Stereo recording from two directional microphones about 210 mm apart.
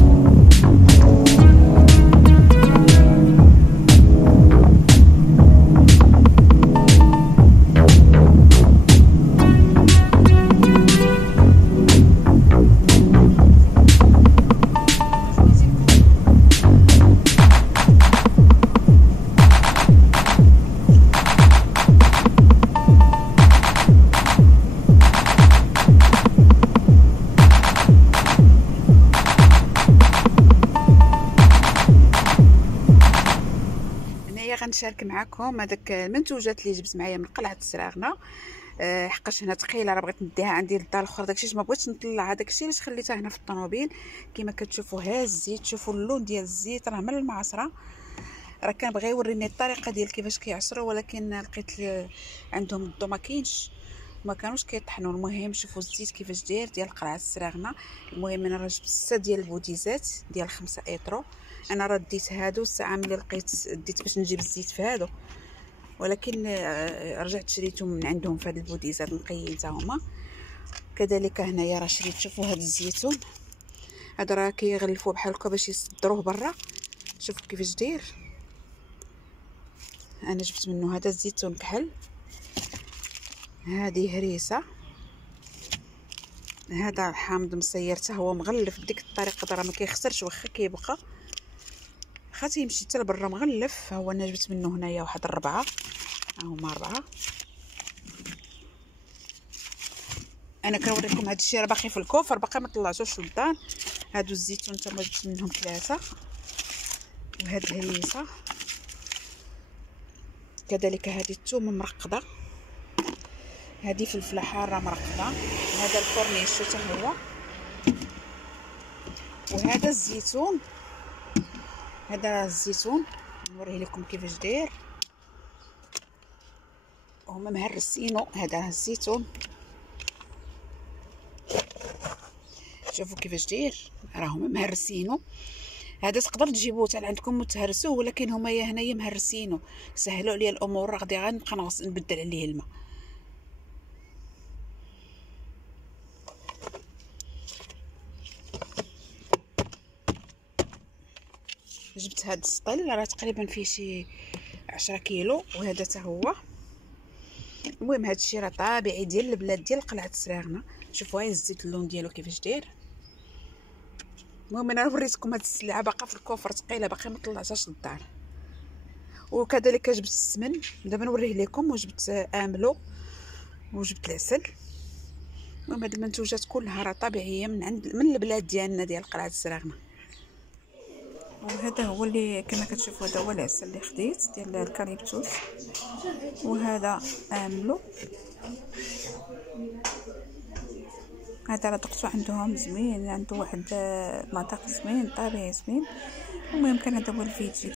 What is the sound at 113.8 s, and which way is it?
Speech, 5° left (ahead or behind).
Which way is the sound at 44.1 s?
10° left (ahead or behind).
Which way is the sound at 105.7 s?
5° left (ahead or behind).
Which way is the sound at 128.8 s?
5° left (ahead or behind).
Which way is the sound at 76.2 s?
5° left (ahead or behind).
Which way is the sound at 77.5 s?
5° left (ahead or behind).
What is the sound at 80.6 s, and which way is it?
Speech, 5° left (ahead or behind).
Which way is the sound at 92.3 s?
Centre (ahead or behind).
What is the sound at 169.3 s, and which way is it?
Speech, 5° left (ahead or behind).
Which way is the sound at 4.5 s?
Centre (ahead or behind).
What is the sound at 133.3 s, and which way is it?
Speech, 5° left (ahead or behind).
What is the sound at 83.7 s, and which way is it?
Speech, 5° left (ahead or behind).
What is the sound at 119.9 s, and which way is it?
Speech, 10° left (ahead or behind).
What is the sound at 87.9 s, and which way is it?
A woman's voice, centre (ahead or behind).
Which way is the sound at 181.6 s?
10° left (ahead or behind).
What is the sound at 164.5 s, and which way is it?
Speech, 10° left (ahead or behind).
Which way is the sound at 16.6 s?
Centre (ahead or behind).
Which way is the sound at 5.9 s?
Centre (ahead or behind).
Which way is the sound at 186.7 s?
10° left (ahead or behind).